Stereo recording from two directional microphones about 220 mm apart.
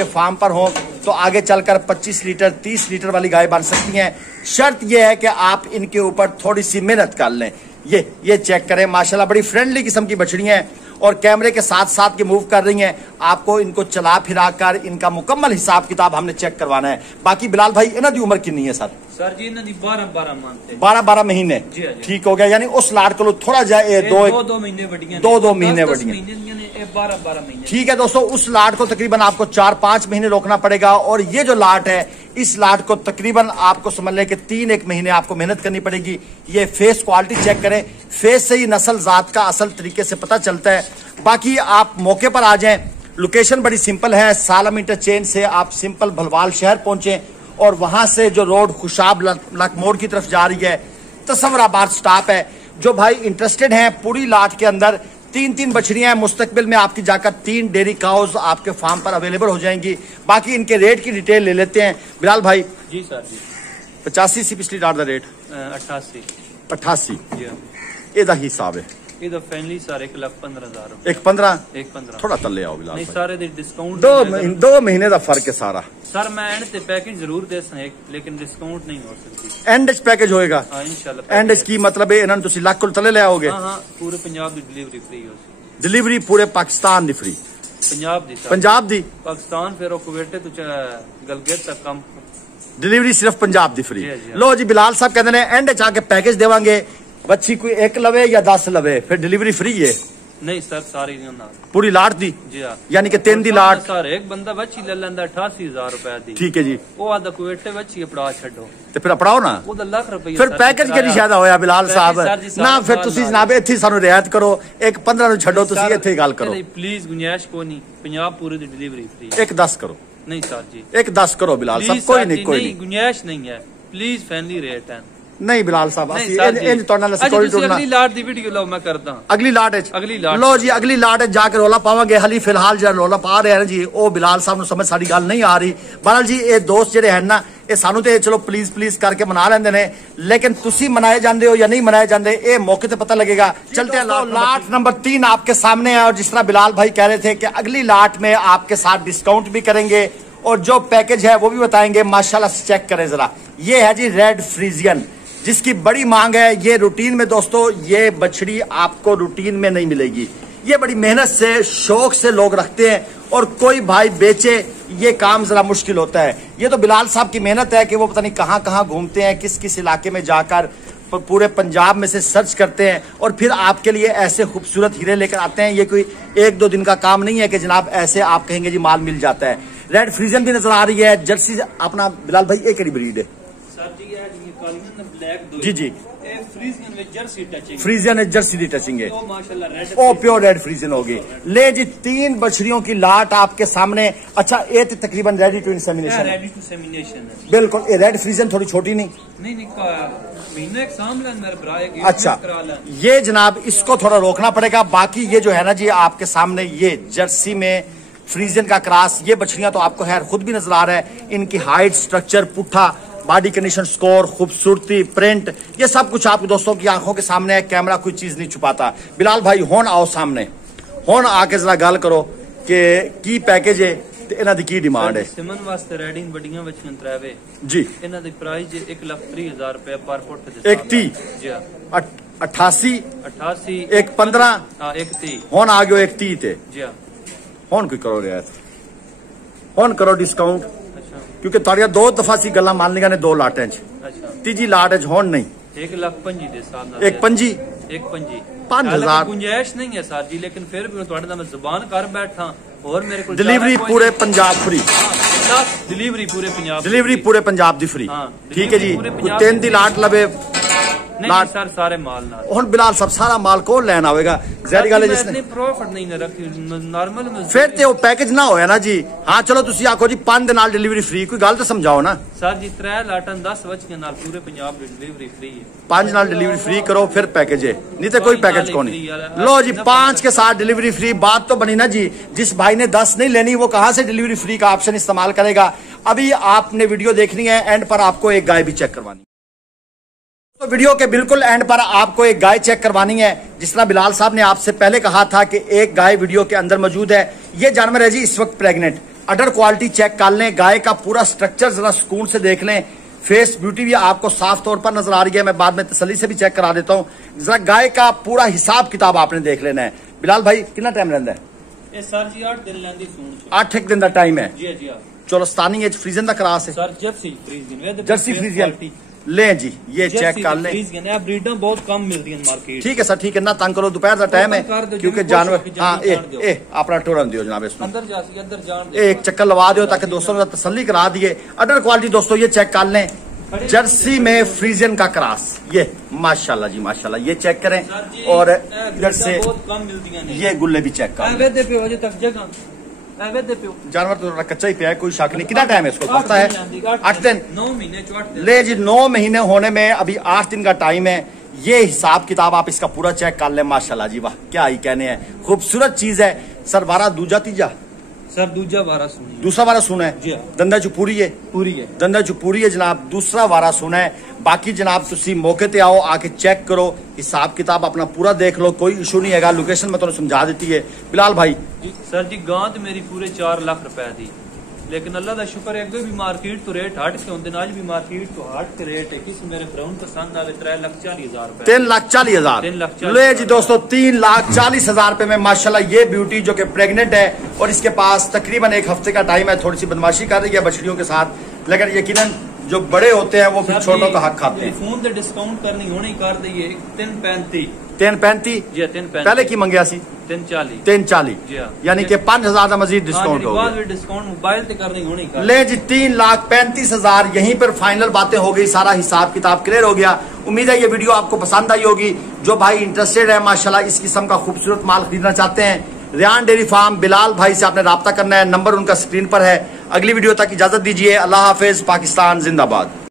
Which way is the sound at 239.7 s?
10° left (ahead or behind).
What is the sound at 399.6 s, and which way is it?
A man's voice, 5° right (ahead or behind).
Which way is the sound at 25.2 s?
Centre (ahead or behind).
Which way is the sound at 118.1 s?
Centre (ahead or behind).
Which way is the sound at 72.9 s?
5° right (ahead or behind).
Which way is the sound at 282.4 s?
Centre (ahead or behind).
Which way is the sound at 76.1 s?
5° right (ahead or behind).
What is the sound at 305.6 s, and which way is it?
A man's voice, 5° right (ahead or behind).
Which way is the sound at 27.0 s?
45° left (ahead or behind).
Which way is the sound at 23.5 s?
Centre (ahead or behind).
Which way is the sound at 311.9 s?
35° right (ahead or behind).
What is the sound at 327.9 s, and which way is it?
A man's voice, 20° right (ahead or behind).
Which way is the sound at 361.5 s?
15° right (ahead or behind).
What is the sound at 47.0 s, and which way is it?
A woman's voice, 5° left (ahead or behind).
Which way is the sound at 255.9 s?
5° right (ahead or behind).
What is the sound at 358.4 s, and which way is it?
A man's voice, 45° left (ahead or behind).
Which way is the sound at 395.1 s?
40° right (ahead or behind).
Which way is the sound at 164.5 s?
Centre (ahead or behind).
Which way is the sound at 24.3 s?
50° left (ahead or behind).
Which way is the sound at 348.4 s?
Centre (ahead or behind).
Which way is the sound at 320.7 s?
30° right (ahead or behind).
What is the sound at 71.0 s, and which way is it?
Speech, 5° left (ahead or behind).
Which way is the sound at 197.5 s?
15° left (ahead or behind).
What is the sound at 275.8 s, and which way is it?
A man's voice, centre (ahead or behind).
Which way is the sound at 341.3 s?
45° left (ahead or behind).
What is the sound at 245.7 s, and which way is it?
A man's voice, 5° right (ahead or behind).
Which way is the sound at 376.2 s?
5° left (ahead or behind).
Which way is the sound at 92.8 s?
5° left (ahead or behind).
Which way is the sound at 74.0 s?
10° left (ahead or behind).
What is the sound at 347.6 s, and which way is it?
A man's voice, 55° left (ahead or behind).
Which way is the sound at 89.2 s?
5° right (ahead or behind).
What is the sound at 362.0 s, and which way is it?
A man's voice, centre (ahead or behind).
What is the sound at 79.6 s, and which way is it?
A man's voice, 5° left (ahead or behind).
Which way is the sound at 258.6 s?
Centre (ahead or behind).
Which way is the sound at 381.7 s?
Centre (ahead or behind).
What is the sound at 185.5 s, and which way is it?
A man's voice, 5° left (ahead or behind).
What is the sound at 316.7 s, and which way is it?
A man's voice, 25° right (ahead or behind).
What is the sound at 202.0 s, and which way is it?
A man's voice, 10° left (ahead or behind).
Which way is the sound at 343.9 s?
Centre (ahead or behind).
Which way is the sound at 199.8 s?
50° left (ahead or behind).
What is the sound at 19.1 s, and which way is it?
A man's voice, 50° left (ahead or behind).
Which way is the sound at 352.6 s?
Centre (ahead or behind).